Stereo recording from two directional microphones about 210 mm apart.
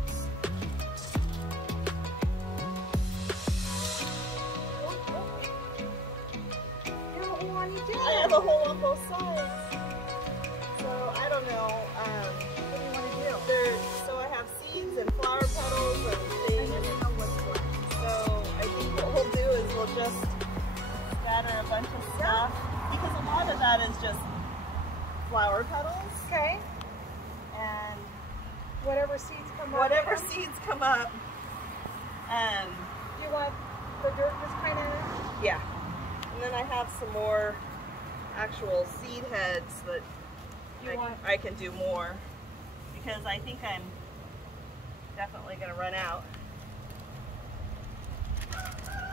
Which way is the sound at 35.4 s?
5° left (ahead or behind).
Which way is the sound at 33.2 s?
15° left (ahead or behind).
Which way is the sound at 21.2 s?
20° left (ahead or behind).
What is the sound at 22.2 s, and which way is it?
Vehicle, 20° left (ahead or behind).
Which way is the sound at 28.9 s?
10° left (ahead or behind).